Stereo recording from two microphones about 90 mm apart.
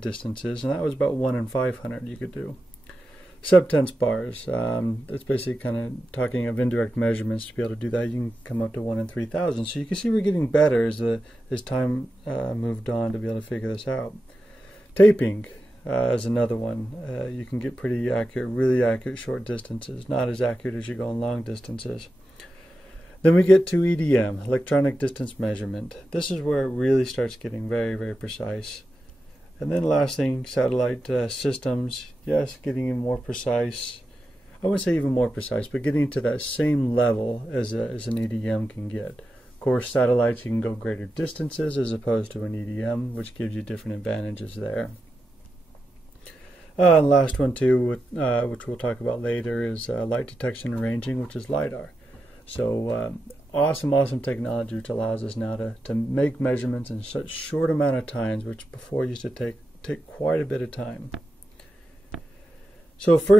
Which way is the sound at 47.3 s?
15° left (ahead or behind).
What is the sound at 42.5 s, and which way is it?
Speech, 10° left (ahead or behind).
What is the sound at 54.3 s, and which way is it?
Speech, 10° left (ahead or behind).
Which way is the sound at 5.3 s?
15° left (ahead or behind).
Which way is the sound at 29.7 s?
5° left (ahead or behind).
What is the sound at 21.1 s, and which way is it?
Speech, 5° left (ahead or behind).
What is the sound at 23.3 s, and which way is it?
Speech, 15° left (ahead or behind).